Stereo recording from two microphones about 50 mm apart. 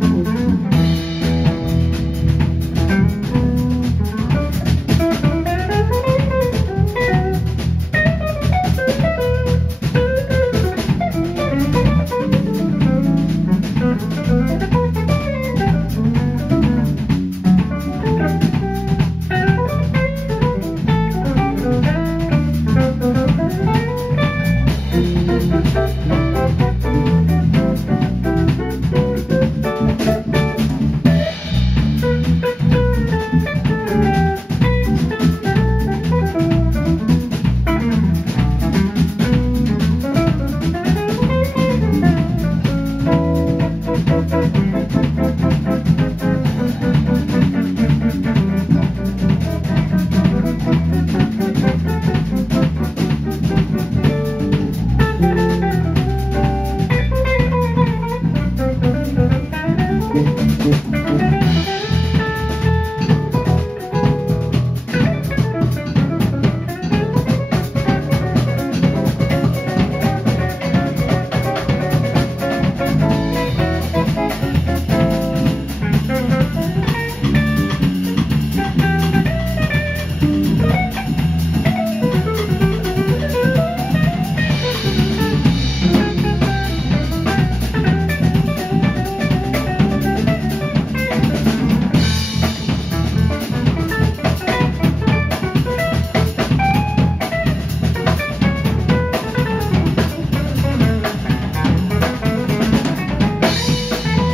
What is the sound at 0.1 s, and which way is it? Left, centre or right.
Music, centre.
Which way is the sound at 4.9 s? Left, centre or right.
Centre.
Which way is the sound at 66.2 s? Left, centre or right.
Centre.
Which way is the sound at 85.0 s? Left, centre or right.
Centre.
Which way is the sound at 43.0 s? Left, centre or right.
Left.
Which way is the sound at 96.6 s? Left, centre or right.
Centre.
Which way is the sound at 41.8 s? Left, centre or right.
Centre.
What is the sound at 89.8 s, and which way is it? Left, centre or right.
Drum kit, centre.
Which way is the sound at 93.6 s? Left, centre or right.
Centre.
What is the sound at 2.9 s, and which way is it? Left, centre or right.
Music, centre.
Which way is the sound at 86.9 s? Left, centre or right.
Centre.